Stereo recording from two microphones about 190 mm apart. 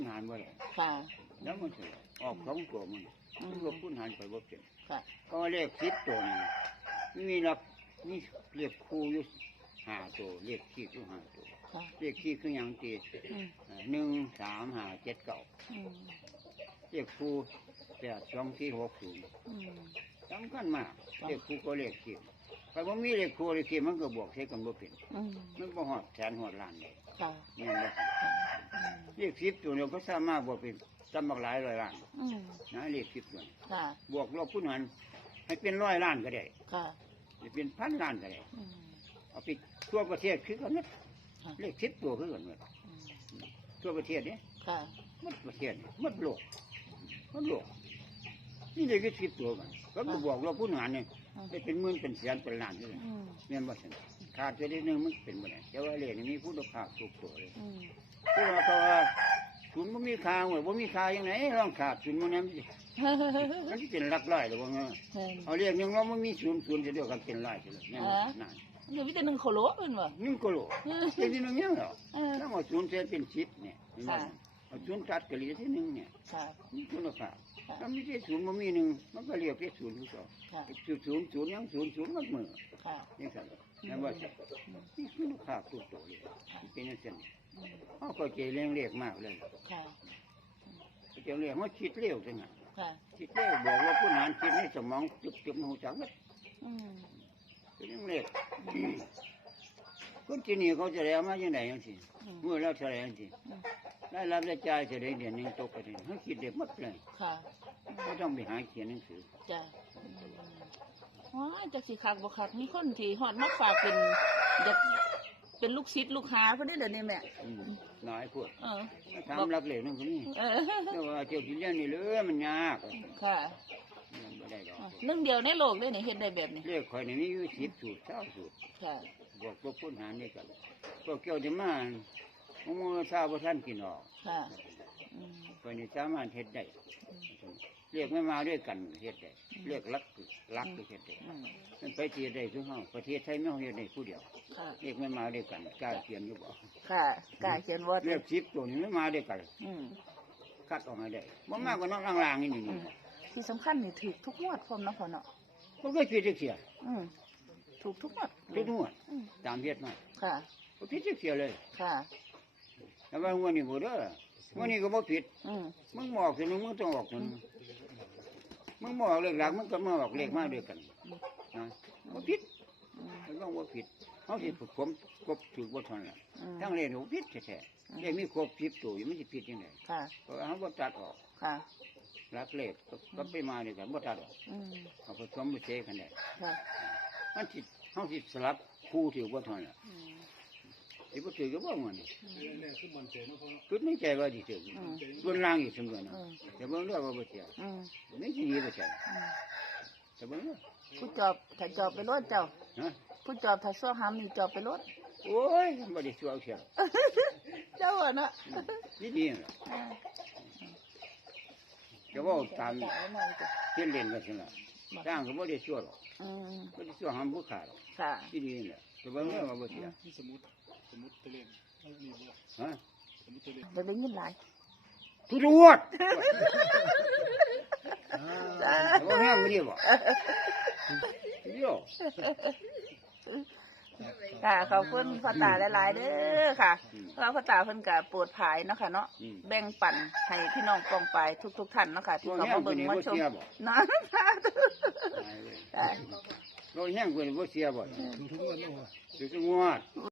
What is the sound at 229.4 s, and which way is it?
Speech, 5° right (ahead or behind).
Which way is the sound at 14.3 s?
Centre (ahead or behind).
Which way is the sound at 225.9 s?
15° right (ahead or behind).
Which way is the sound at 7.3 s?
Centre (ahead or behind).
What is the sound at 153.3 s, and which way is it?
Speech, 15° right (ahead or behind).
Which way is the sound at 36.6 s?
25° right (ahead or behind).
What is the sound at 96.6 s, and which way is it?
Speech, 30° right (ahead or behind).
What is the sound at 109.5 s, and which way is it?
Speech, 30° right (ahead or behind).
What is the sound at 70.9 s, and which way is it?
Speech, 25° right (ahead or behind).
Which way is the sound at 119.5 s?
Centre (ahead or behind).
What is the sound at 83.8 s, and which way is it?
Speech, 5° right (ahead or behind).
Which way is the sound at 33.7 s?
25° right (ahead or behind).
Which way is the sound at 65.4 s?
Centre (ahead or behind).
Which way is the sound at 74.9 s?
Centre (ahead or behind).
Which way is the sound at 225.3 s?
5° right (ahead or behind).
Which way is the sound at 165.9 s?
Centre (ahead or behind).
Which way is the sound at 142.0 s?
Centre (ahead or behind).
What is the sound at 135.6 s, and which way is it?
Speech, 5° right (ahead or behind).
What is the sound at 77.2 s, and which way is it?
Speech, 5° right (ahead or behind).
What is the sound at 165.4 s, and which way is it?
Speech, 20° right (ahead or behind).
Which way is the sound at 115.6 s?
30° right (ahead or behind).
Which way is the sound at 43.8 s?
5° right (ahead or behind).